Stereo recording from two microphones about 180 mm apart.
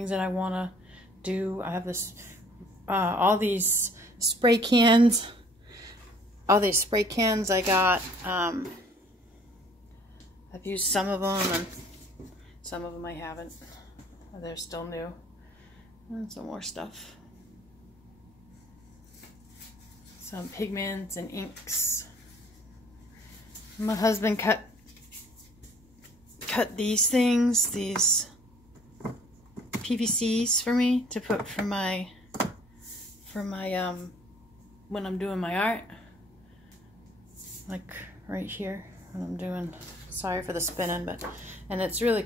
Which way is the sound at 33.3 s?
5° left (ahead or behind).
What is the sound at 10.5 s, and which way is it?
A woman's voice, 10° left (ahead or behind).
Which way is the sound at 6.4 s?
15° right (ahead or behind).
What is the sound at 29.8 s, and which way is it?
Speech, 5° left (ahead or behind).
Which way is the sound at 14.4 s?
20° left (ahead or behind).